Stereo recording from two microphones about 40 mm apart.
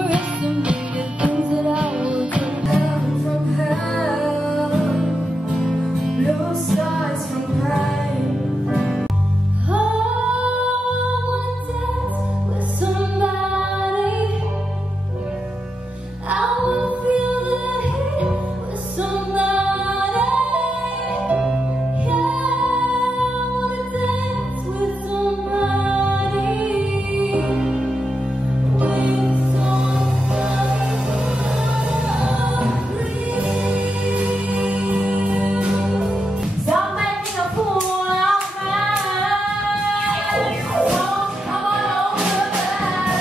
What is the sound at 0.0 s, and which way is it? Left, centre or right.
Music, right.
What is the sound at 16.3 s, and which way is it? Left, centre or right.
Music, right.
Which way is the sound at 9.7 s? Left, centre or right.
Right.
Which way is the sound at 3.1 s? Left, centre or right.
Centre.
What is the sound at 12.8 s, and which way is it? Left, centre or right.
Music, right.